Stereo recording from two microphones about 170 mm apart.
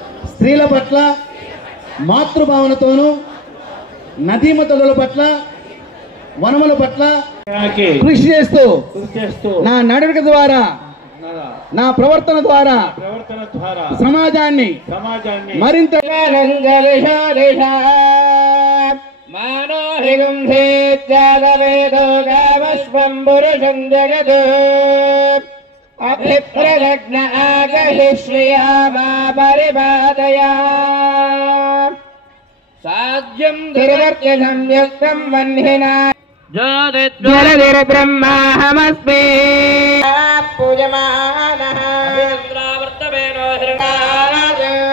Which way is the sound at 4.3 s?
60° left (ahead or behind).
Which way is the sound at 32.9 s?
55° right (ahead or behind).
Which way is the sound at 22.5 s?
45° right (ahead or behind).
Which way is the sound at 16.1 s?
45° right (ahead or behind).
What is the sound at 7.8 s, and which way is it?
A man's voice, 70° right (ahead or behind).